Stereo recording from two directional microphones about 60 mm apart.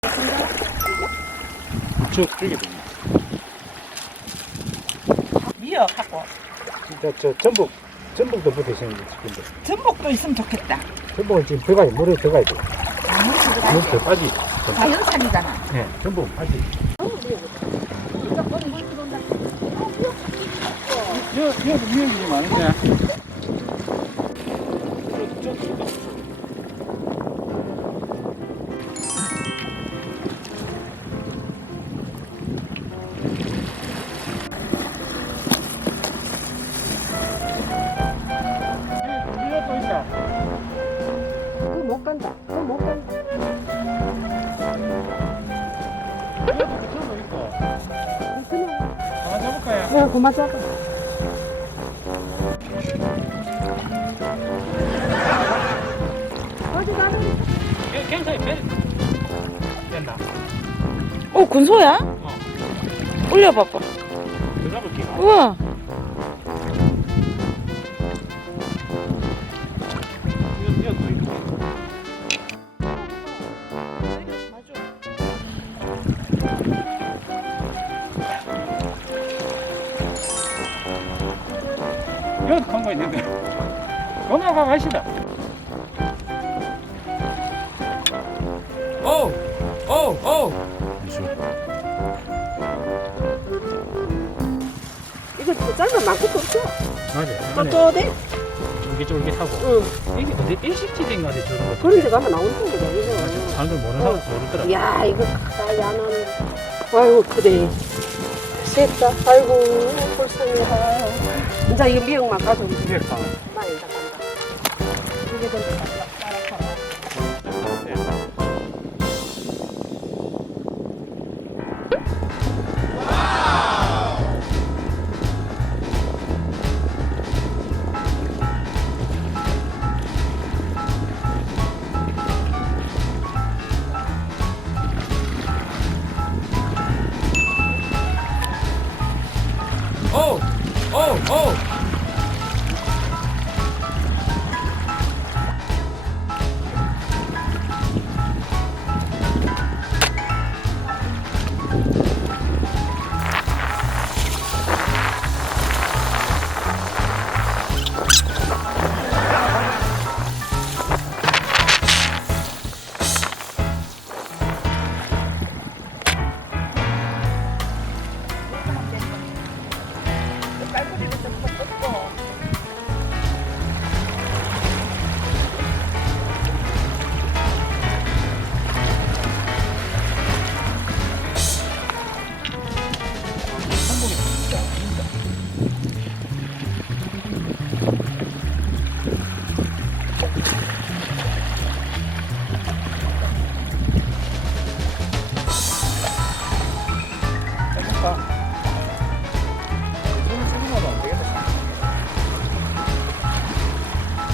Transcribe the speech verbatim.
저 저기 됩니다. 미어 갖고. 저, 저 전복 전복도 붙으시는 거지 근데. 전복도 있으면 좋겠다. 전복은 지금 들어가야 물에 들어가야 돼. 아, 물에 들어가야 돼. 물에 빠지. 자연산이잖아. 네, 전복은 빠지. 어, 이거 거기 물 들어온다. 여, 여도 미역이 많은데. 못 간다. 그럼 못 간다. 그만 잡을까요? 네, 그만 잡아. 어디 가는? 괜찮아, 된다. 어, 군소야? 어. 올려봐봐. 더 잡을게. 우와. 여기 큰 거 있는데 건너가 가시다. 오! 오! 오! 이거 짧은 만큼도 없어. 맞아. 쫄쫄해? 쫄깃쫄깃하고. 응. 이게 어디 일식집인가 어디 저런 거. 그런 데 가면 나오는 거거든, 이거. 사람들 모르는 사람 모르더라. 이야, 이거 크다, 야는. 아이고, 그래. 셋다. 아이고, 불쌍해. 이제 이거 미역만 가져오면 돼. 미역 사. 나 이제 간다. 이게 좀 따라서. 오! 오! 오!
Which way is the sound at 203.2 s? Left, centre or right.
Right.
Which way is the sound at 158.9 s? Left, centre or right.
Centre.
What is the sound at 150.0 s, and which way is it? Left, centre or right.
Music, right.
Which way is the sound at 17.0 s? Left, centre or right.
Left.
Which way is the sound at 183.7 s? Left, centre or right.
Centre.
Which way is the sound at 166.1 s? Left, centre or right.
Centre.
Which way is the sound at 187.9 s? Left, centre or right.
Right.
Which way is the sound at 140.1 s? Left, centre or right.
Centre.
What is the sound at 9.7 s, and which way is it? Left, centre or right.
Speech, right.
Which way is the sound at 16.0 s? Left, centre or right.
Left.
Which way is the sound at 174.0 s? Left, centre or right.
Right.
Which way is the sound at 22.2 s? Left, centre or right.
Left.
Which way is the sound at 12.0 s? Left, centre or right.
Left.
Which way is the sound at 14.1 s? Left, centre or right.
Right.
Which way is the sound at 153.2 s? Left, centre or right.
Centre.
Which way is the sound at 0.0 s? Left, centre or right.
Left.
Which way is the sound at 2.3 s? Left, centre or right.
Right.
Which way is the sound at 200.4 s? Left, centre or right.
Right.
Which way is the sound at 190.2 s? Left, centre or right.
Right.